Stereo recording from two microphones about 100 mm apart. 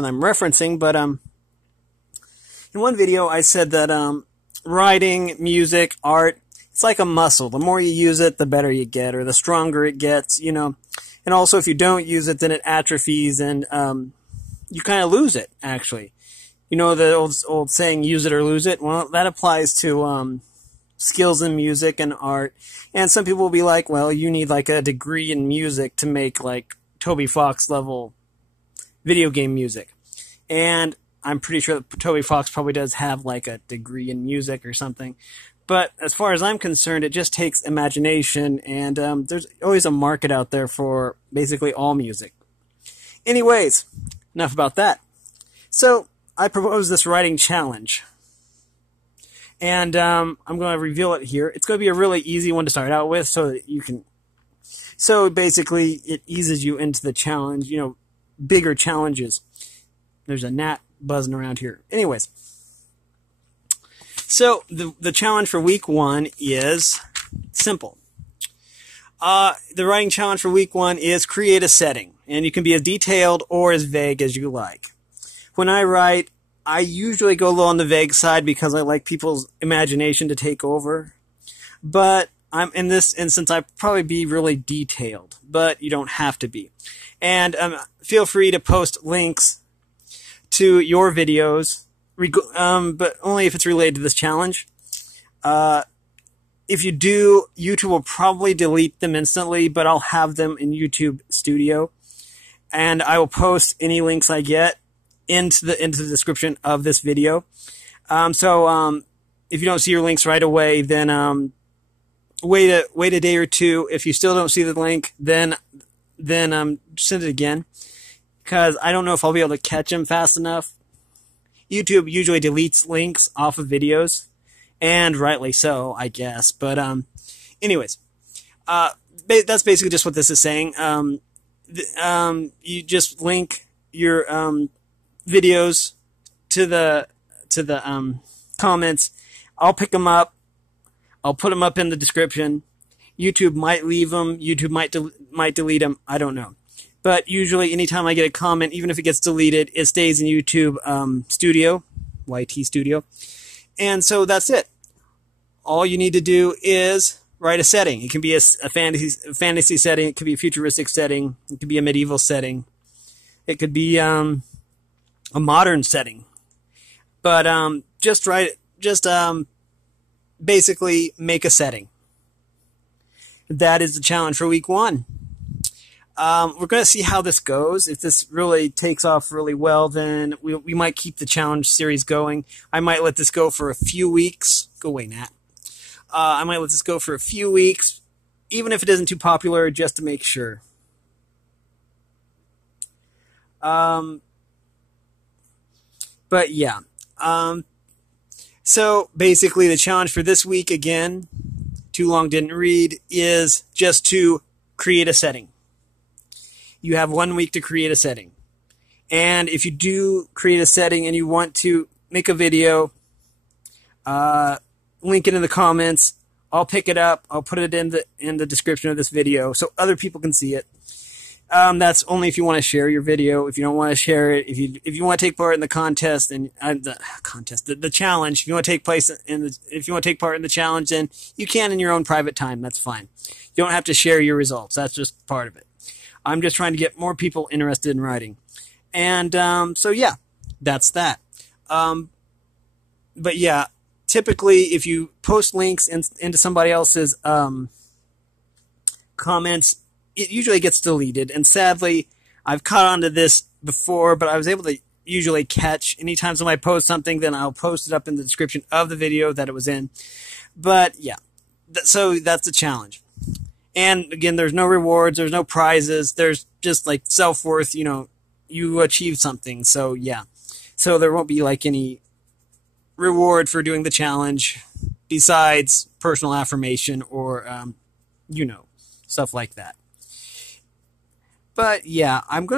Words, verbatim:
I'm referencing, but um, in one video I said that um, writing, music, art, it's like a muscle. The more you use it, the better you get, or the stronger it gets, you know. And also, if you don't use it, then it atrophies, and um, you kind of lose it, actually. You know the old, old saying, use it or lose it? Well, that applies to um, skills in music and art. And some people will be like, well, you need like a degree in music to make like Toby Fox level video game music. And I'm pretty sure that Toby Fox probably does have like a degree in music or something. But as far as I'm concerned, it just takes imagination, and um, there's always a market out there for basically all music. Anyways, enough about that. So I propose this writing challenge, and um, I'm going to reveal it here. It's going to be a really easy one to start out with, so that you can. So basically, it eases you into the challenge. You know, bigger challenges. There's a gnat buzzing around here. Anyways, so the the challenge for week one is simple. Uh, the writing challenge for week one is create a setting, and you can be as detailed or as vague as you like. When I write, I usually go a little on the vague side because I like people's imagination to take over. But I'm in this instance, I'd probably be really detailed, but you don't have to be. And um, feel free to post links to your videos, um, but only if it's related to this challenge. Uh, if you do, YouTube will probably delete them instantly, but I'll have them in YouTube Studio, and I will post any links I get into the into the description of this video. Um, so um, if you don't see your links right away, then um, wait a wait a day or two. If you still don't see the link, then then um, send it again, because I don't know if I'll be able to catch them fast enough. YouTube usually deletes links off of videos, and rightly so, I guess. But um, anyways, uh, that's basically just what this is saying. Um, th um, you just link your um. videos to the to the um, comments. I'll pick them up. I'll put them up in the description. YouTube might leave them. YouTube might de might delete them. I don't know. But usually, anytime I get a comment, even if it gets deleted, it stays in YouTube um, Studio, Y T Studio. And so that's it. All you need to do is write a setting. It can be a, a fantasy a fantasy setting. It could be a futuristic setting. It could be a medieval setting. It could be um, a modern setting, but um, just write, just um, basically make a setting. That is the challenge for week one. Um, we're going to see how this goes. If this really takes off really well, then we, we might keep the challenge series going. I might let this go for a few weeks. Go away, Nat. Uh, I might let this go for a few weeks, even if it isn't too popular, just to make sure. Um. But yeah, um, so basically the challenge for this week, again, Too Long Didn't Read, is just to create a setting. You have one week to create a setting. And if you do create a setting and you want to make a video, uh, link it in the comments. I'll pick it up. I'll put it in the, in the description of this video so other people can see it. Um, that's only if you want to share your video. If you don't want to share it, if you if you want to take part in the contest and uh, the contest, the, the challenge, if you want to take place in the, if you want to take part in the challenge, then you can in your own private time. That's fine. You don't have to share your results. That's just part of it. I'm just trying to get more people interested in writing, and um, so yeah, that's that. Um, but yeah, typically if you post links in, into somebody else's um, comments, it usually gets deleted, and sadly, I've caught on to this before, but I was able to usually catch anytime somebody posts something, then I'll post it up in the description of the video that it was in. But yeah, th so that's the challenge. And again, there's no rewards, there's no prizes, there's just like self-worth, you know, you achieved something, so yeah. So there won't be like any reward for doing the challenge besides personal affirmation or, um, you know, stuff like that. But yeah, I'm going to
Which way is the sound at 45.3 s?
45° left (ahead or behind).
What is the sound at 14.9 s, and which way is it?
Speech, 10° left (ahead or behind).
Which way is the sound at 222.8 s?
20° left (ahead or behind).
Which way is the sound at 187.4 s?
15° left (ahead or behind).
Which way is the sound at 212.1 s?
15° left (ahead or behind).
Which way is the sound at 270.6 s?
20° left (ahead or behind).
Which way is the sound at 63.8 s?
5° left (ahead or behind).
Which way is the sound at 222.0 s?
5° left (ahead or behind).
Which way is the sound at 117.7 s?
5° left (ahead or behind).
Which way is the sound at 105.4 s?
5° left (ahead or behind).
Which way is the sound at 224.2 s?
25° left (ahead or behind).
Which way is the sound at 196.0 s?
20° left (ahead or behind).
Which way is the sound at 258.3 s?
Centre (ahead or behind).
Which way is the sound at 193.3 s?
20° left (ahead or behind).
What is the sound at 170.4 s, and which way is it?
Speech, centre (ahead or behind).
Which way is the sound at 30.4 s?
25° left (ahead or behind).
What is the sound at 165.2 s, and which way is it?
Speech, 5° left (ahead or behind).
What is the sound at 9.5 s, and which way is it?
Speech, 20° left (ahead or behind).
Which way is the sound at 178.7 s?
30° left (ahead or behind).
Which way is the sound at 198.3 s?
Centre (ahead or behind).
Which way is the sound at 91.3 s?
20° left (ahead or behind).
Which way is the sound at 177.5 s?
30° left (ahead or behind).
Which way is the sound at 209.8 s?
20° left (ahead or behind).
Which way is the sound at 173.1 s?
30° left (ahead or behind).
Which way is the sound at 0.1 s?
15° left (ahead or behind).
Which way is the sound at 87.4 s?
Centre (ahead or behind).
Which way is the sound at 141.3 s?
10° left (ahead or behind).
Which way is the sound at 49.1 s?
20° left (ahead or behind).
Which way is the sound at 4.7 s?
10° left (ahead or behind).